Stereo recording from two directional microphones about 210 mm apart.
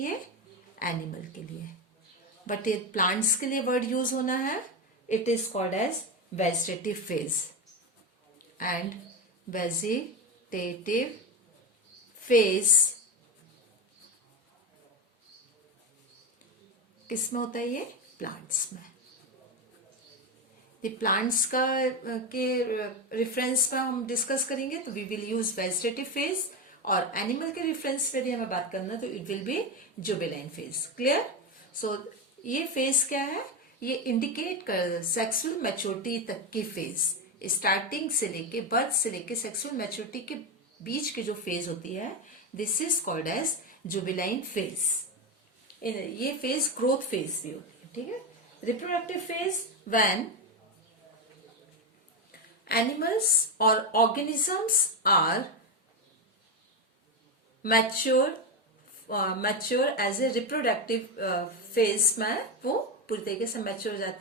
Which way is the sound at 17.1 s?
40° left (ahead or behind).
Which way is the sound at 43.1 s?
40° left (ahead or behind).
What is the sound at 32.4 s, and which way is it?
A woman's voice, 40° left (ahead or behind).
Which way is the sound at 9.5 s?
40° left (ahead or behind).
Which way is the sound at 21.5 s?
40° left (ahead or behind).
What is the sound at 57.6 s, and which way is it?
A woman's voice, 45° left (ahead or behind).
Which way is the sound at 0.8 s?
40° left (ahead or behind).